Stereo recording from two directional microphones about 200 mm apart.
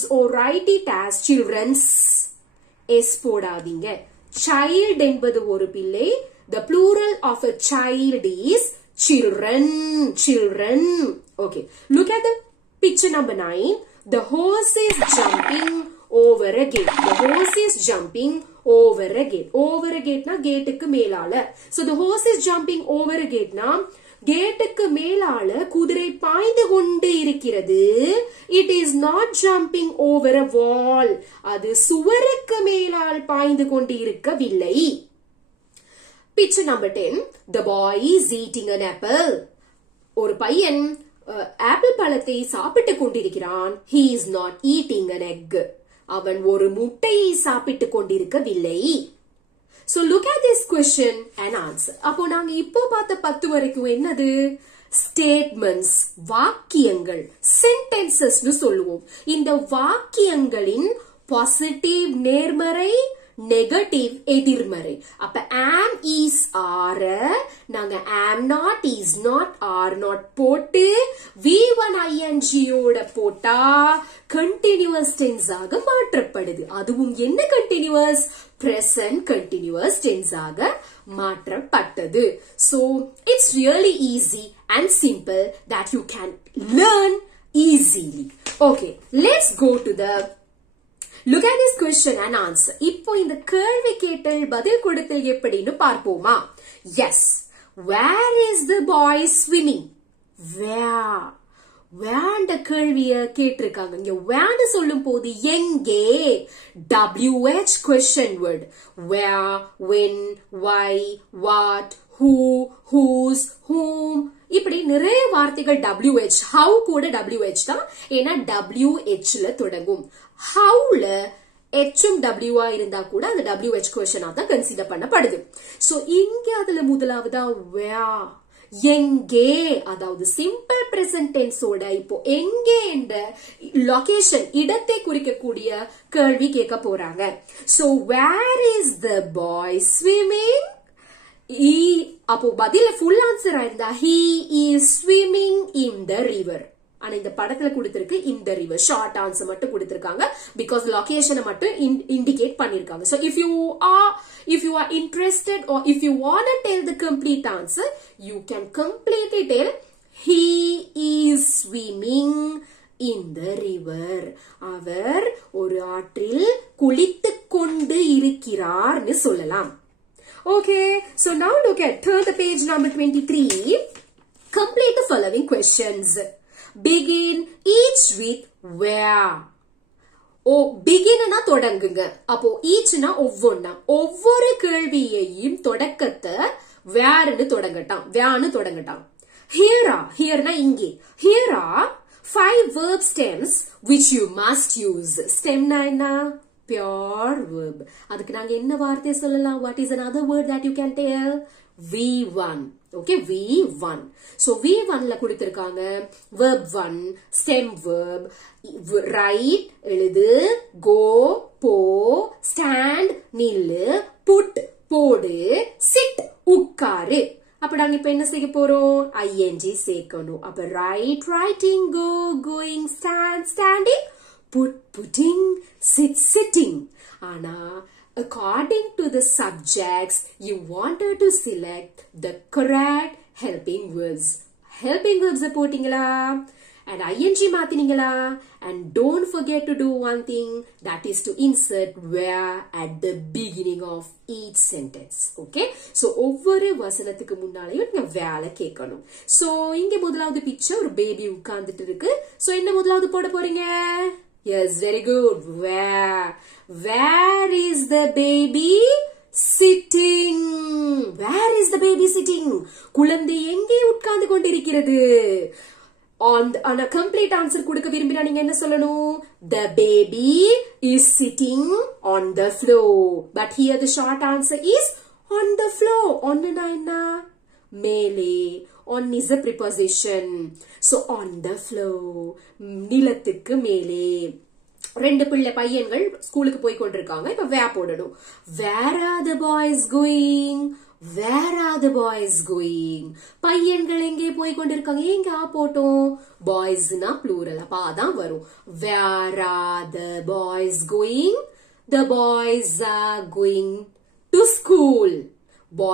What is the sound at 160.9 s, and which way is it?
A woman's voice, 15° left (ahead or behind).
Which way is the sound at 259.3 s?
20° left (ahead or behind).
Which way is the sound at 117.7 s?
20° left (ahead or behind).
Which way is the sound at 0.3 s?
20° left (ahead or behind).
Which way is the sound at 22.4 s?
20° left (ahead or behind).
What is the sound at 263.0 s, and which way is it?
A woman's voice, 15° left (ahead or behind).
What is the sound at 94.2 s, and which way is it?
A woman's voice, 15° left (ahead or behind).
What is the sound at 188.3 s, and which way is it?
A woman's voice, 20° left (ahead or behind).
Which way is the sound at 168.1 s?
15° left (ahead or behind).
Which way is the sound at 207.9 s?
15° left (ahead or behind).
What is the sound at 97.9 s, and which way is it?
A woman's voice, 20° left (ahead or behind).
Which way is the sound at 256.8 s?
20° left (ahead or behind).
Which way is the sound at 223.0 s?
15° left (ahead or behind).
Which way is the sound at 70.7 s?
15° left (ahead or behind).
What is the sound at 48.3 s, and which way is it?
A woman's voice, 15° left (ahead or behind).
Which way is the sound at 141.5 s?
15° left (ahead or behind).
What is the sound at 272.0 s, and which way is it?
A woman's voice, 20° left (ahead or behind).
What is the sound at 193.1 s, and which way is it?
A woman's voice, 15° left (ahead or behind).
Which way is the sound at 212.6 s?
15° left (ahead or behind).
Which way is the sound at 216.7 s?
15° left (ahead or behind).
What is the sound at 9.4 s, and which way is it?
A woman's voice, 20° left (ahead or behind).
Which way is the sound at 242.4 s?
20° left (ahead or behind).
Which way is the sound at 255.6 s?
20° left (ahead or behind).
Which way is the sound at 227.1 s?
20° left (ahead or behind).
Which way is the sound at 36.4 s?
15° left (ahead or behind).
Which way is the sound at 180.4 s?
20° left (ahead or behind).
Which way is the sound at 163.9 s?
20° left (ahead or behind).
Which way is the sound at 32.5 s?
20° left (ahead or behind).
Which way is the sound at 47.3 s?
35° left (ahead or behind).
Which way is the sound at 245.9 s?
15° left (ahead or behind).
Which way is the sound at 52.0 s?
20° left (ahead or behind).